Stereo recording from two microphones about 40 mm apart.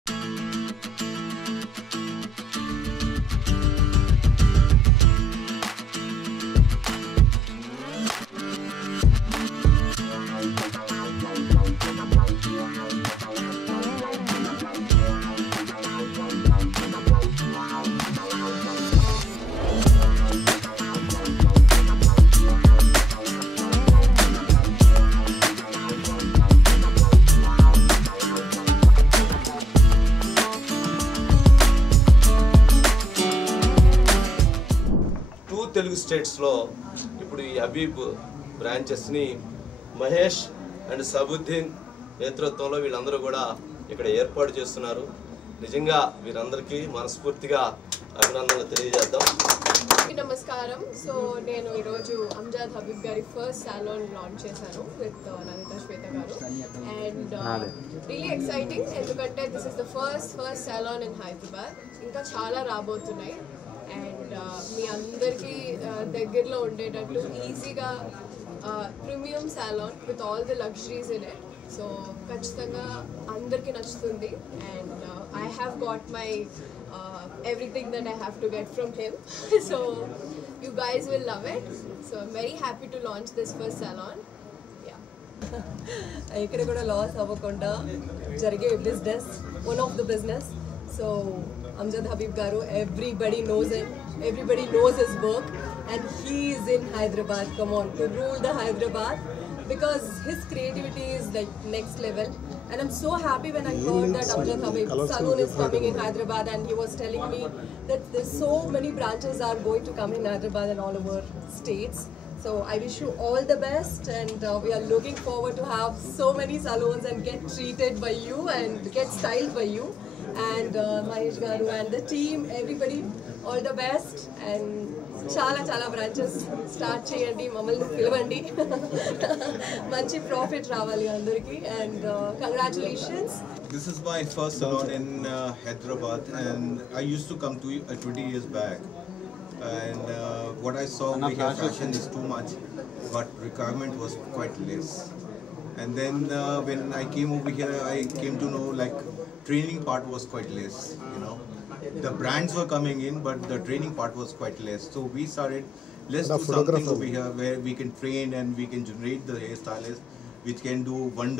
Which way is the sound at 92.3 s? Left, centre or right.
Centre.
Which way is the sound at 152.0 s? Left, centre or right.
Centre.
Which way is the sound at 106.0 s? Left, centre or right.
Centre.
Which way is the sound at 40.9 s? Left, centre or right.
Centre.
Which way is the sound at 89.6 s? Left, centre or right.
Right.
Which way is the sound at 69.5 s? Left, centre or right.
Centre.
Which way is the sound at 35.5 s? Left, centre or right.
Centre.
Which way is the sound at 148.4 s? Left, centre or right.
Centre.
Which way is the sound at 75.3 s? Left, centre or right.
Centre.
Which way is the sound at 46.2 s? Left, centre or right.
Centre.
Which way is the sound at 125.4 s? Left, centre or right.
Centre.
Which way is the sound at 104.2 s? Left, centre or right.
Left.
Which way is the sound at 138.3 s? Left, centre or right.
Centre.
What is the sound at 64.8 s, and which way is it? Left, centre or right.
Speech, right.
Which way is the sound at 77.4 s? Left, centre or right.
Centre.